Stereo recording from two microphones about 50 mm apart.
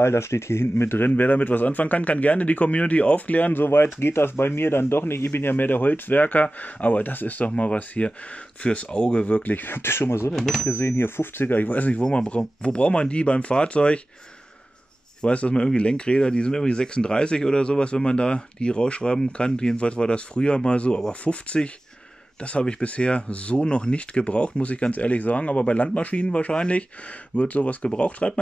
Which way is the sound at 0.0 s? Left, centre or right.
Left.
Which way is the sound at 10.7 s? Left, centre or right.
Left.